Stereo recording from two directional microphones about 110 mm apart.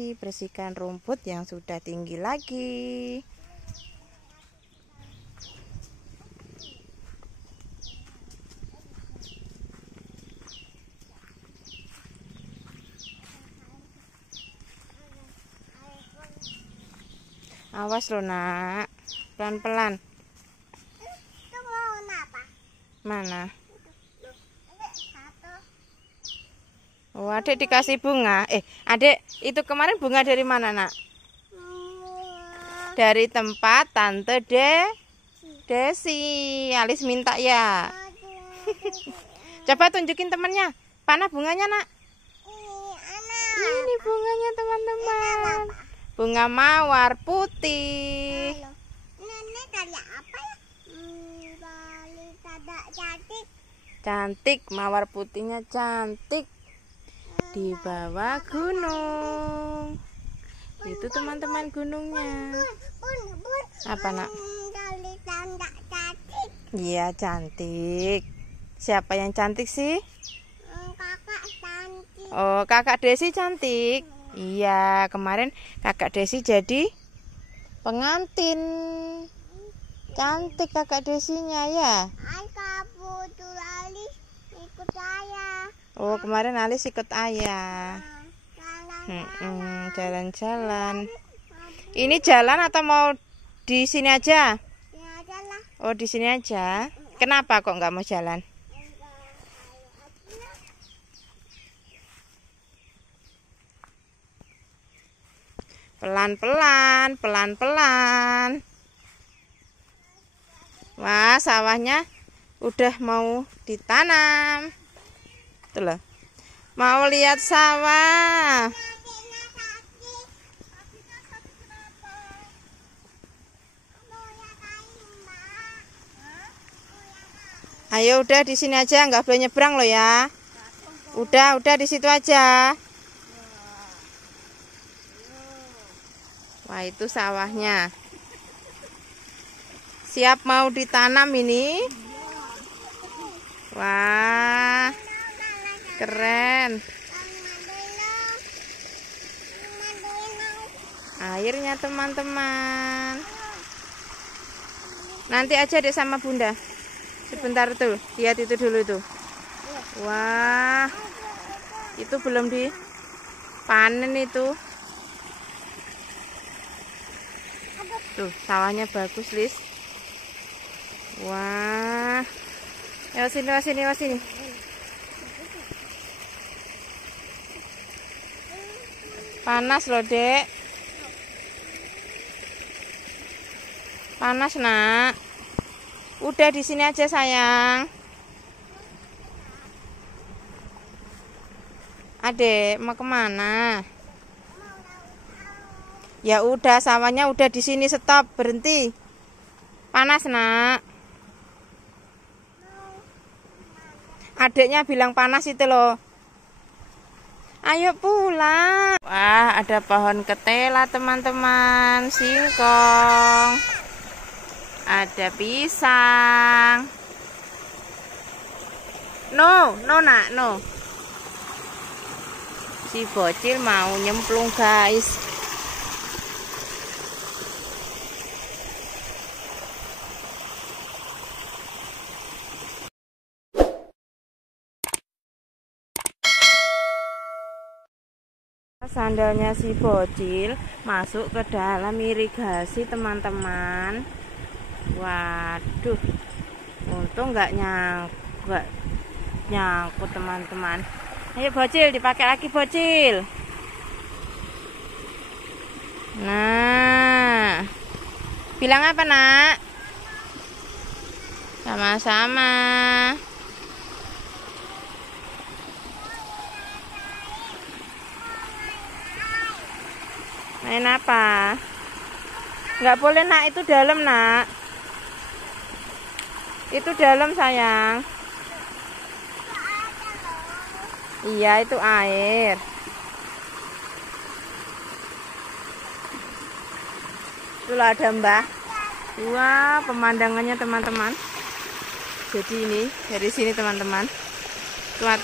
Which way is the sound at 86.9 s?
10° left (ahead or behind).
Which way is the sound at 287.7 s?
25° right (ahead or behind).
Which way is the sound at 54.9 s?
30° right (ahead or behind).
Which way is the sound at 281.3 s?
25° right (ahead or behind).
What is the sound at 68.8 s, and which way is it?
A woman's voice, 20° right (ahead or behind).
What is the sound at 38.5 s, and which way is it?
Chicken, 5° right (ahead or behind).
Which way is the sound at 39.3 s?
Centre (ahead or behind).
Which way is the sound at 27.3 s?
5° right (ahead or behind).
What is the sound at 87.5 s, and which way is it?
A child's voice, 10° right (ahead or behind).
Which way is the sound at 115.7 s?
5° right (ahead or behind).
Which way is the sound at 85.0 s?
10° left (ahead or behind).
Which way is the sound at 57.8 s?
15° right (ahead or behind).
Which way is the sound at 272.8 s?
20° right (ahead or behind).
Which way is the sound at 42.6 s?
5° right (ahead or behind).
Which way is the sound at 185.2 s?
90° right.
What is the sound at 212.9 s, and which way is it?
Baby cry, 40° left (ahead or behind).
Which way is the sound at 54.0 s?
10° right (ahead or behind).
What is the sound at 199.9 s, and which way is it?
A woman's voice, 10° right (ahead or behind).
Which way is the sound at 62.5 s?
40° left (ahead or behind).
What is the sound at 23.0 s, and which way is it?
A woman's voice, 5° right (ahead or behind).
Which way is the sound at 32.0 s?
Centre (ahead or behind).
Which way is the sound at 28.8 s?
Centre (ahead or behind).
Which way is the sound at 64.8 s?
5° right (ahead or behind).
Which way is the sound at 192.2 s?
10° right (ahead or behind).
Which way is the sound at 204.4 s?
20° right (ahead or behind).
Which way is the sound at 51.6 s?
10° right (ahead or behind).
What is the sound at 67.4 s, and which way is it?
Speech, 25° right (ahead or behind).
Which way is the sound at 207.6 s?
15° right (ahead or behind).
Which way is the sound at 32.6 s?
Centre (ahead or behind).